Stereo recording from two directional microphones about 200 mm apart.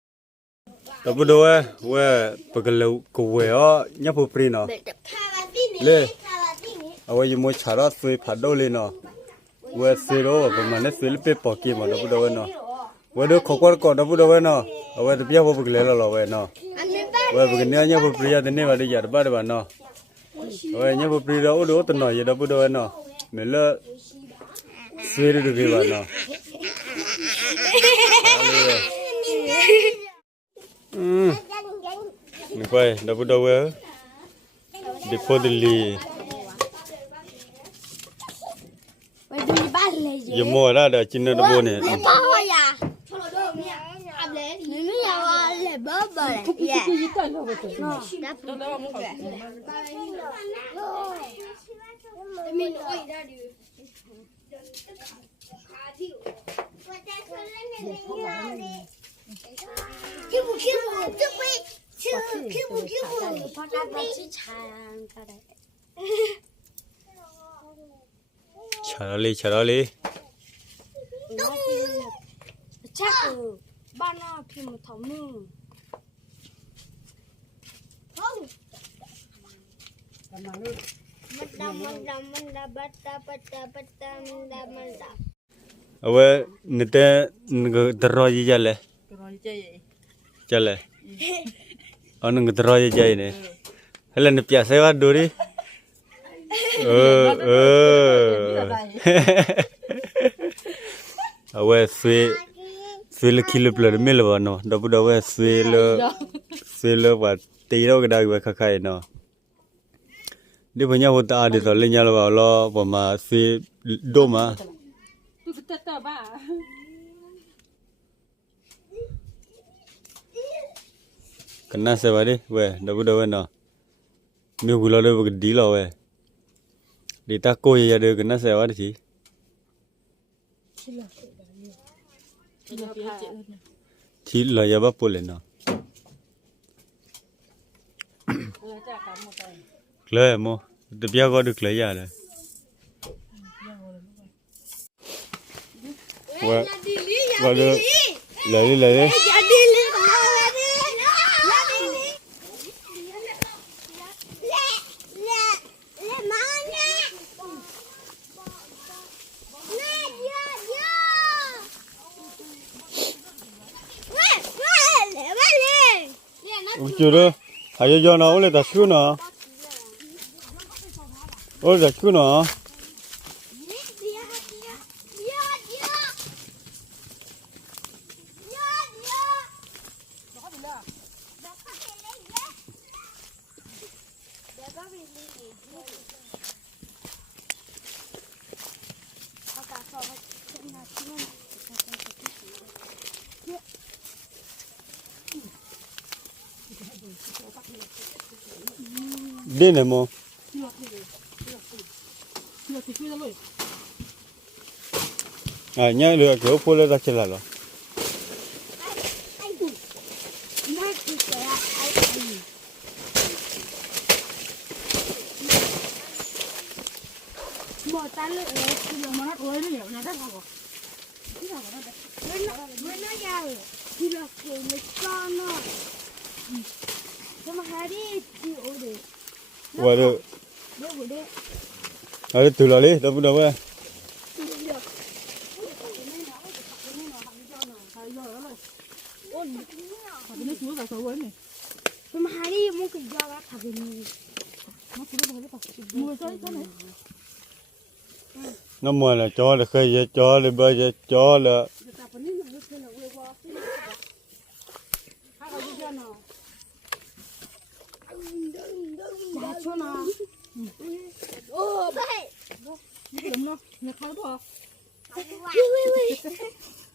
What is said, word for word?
ตบดูเว้ยเว้ยปกติกูเว้ยอ๋อเนี่ยผู้ปรีเนาะเลยเอาไว้ยังมัวชาร์ลสวยผัดดูเลยเนาะเว้ยซีโร่ประมาณนี้ฟิลิปปินส์ปอกี้มาตบดูเว้ยเนาะเว้ยดูขวดก่อนตบดูเว้ยเนาะเอาไว้ตัวเบี้ยพวกปกติเราเว้ยเนาะเว้ยปกติเนี่ยผู้ปรีอะเดี๋ยวนี้ว่าได้ยาบ้าได้บ้านเนาะเว้ยเนี่ยผู้ปรีเราอุดอุดตัวเนาะยัดตบดูเว้ยเนาะเมื่อละสวยดูดีบ้านเนาะอืมนี่ไปดับดับเว้ยดิพอดิลีไปดูบ้านเลยยังมัวแล้วเดี๋ยวจินดับบัวเนี่ยไม่ป้าอย่าอับเลยนี่ไม่ยาวเลยบ้าบ้าเลยแย่ดับดับดับมุกเลยไม่หน่อยได้ดิคิวคิวจุ๊บไปคิวคิวคิวพอได้ไปชิชางก็ได้ชาลลีชาลลีชักบ้านน่ะพิมพ์ทอมือมันดำมันดำมันดำบัดดำบัดดำบัดดำมันดำมันดำเอาไว้นี่แต่ดรอยจัลเลยจัลเลยอันนั้นดรอยใจเนี่ยฮัลโหลนี่พิอาเสวะดูดิเออเออเอาไว้สวยสวยเลยคิดเลยเปล่าไม่รู้ว่าเนาะดับดับไว้สวยเลยสวยเลยว่าตีเราก็ได้ไว้ข้างๆเนาะดิพญาหัวตาดิตอนเลี้ยงเราเราประมาณสวยโดมากันน่าเสียไปดิเว้ยดับดับเว้ยเนาะมีกุหลาบด้วยดีแล้วเว้ยดีตาโกยยาเดือกันน่าเสียไปดิทีทีลอยยาบ้าปุ่นเลยเนาะเลยโม่เดี๋ยวพี่ก็ดึกเลยยาเลยว่าว่าเลยเลยเลยchưa đó, hay giờ nào lấy đặt xuống nào, ôi đặt xuống nào, đi nè mò, à nhá lừa kiểu phô lên ra chơi lại rồi, mò tan lên rồi mà nó rồi nó nhiều nó rất hào, nó nó nó già rồi, thì là kiểu nó con nó, nhưng mà hai đi thì ổn được. Qua được. Ở đây từ là đi, đâu đâu vậy? Mà hai đi muốn cái do đó thật là nó mua là cho là khơi giờ cho là bây giờ cho là cho nào, ô bay, nó nó nó khai đó,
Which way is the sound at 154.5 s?
35° left (ahead or behind).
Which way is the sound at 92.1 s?
10° right (ahead or behind).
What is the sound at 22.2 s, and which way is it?
Speech, 10° left (ahead or behind).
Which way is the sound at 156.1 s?
15° left (ahead or behind).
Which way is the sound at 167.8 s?
20° right (ahead or behind).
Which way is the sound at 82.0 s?
25° left (ahead or behind).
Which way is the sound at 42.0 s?
25° left (ahead or behind).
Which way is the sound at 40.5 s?
Centre (ahead or behind).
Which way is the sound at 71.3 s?
50° right (ahead or behind).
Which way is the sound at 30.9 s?
Centre (ahead or behind).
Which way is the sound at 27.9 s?
35° right (ahead or behind).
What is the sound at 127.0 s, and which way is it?
Speech, 20° right (ahead or behind).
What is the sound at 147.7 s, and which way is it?
Babbling, 40° left (ahead or behind).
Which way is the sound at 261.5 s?
20° right (ahead or behind).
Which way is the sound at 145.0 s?
Centre (ahead or behind).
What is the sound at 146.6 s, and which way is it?
Children playing, 45° left (ahead or behind).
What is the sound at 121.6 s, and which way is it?
Speech, 20° right (ahead or behind).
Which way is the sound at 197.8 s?
20° right (ahead or behind).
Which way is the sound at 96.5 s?
20° right (ahead or behind).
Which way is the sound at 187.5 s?
40° right (ahead or behind).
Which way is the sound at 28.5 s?
10° right (ahead or behind).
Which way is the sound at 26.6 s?
5° right (ahead or behind).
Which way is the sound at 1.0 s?
Centre (ahead or behind).